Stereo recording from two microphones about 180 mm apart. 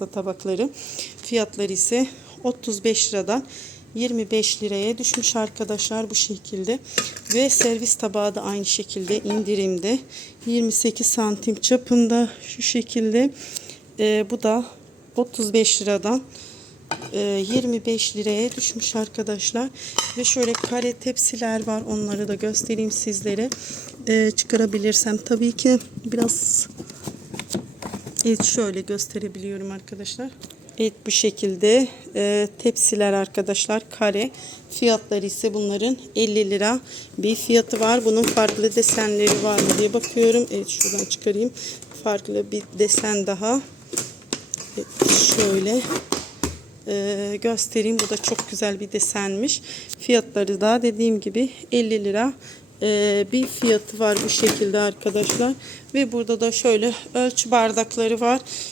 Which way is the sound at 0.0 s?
10° right (ahead or behind).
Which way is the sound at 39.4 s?
30° left (ahead or behind).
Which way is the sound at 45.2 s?
25° left (ahead or behind).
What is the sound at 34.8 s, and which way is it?
A woman's voice, 40° left (ahead or behind).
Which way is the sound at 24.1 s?
15° right (ahead or behind).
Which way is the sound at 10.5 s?
25° left (ahead or behind).